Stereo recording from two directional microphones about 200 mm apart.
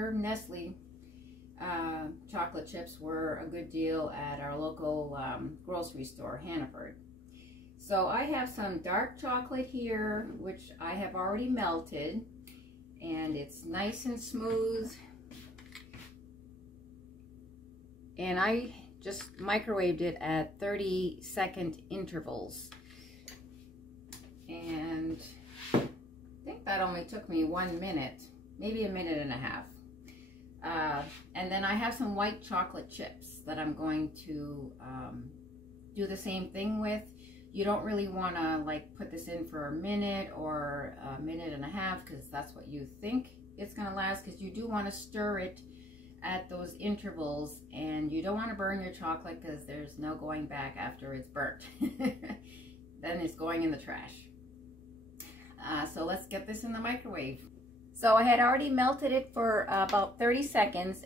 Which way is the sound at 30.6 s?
10° right (ahead or behind).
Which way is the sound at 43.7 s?
10° right (ahead or behind).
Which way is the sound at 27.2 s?
15° right (ahead or behind).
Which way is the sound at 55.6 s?
10° right (ahead or behind).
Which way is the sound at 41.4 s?
10° right (ahead or behind).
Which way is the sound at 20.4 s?
Centre (ahead or behind).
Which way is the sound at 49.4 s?
10° right (ahead or behind).